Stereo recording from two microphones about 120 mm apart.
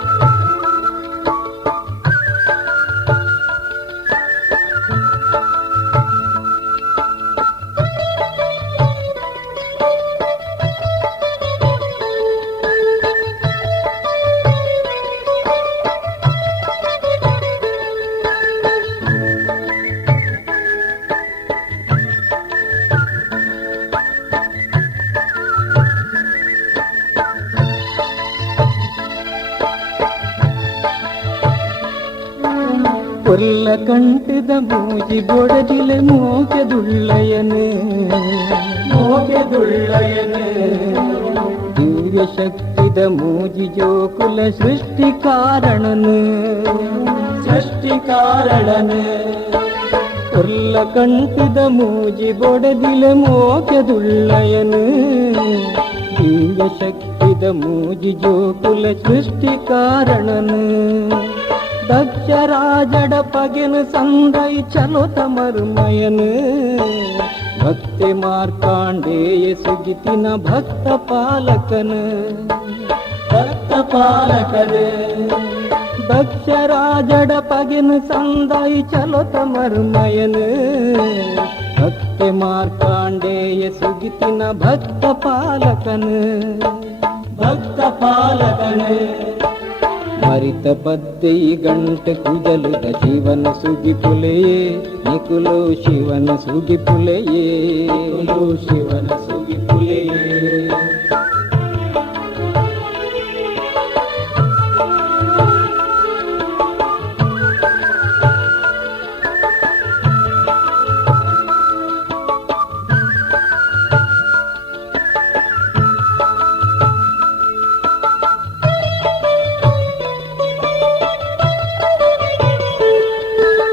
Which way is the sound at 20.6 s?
35° right (ahead or behind).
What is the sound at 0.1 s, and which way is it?
Music, 30° right (ahead or behind).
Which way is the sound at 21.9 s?
50° right (ahead or behind).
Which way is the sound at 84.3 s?
40° right (ahead or behind).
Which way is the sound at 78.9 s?
30° right (ahead or behind).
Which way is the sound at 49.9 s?
35° right (ahead or behind).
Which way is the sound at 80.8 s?
50° right (ahead or behind).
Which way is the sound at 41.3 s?
40° right (ahead or behind).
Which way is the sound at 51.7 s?
35° right (ahead or behind).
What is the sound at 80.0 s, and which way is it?
Music, 45° right (ahead or behind).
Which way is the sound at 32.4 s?
30° right (ahead or behind).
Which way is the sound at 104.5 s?
50° right (ahead or behind).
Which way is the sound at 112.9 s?
45° right (ahead or behind).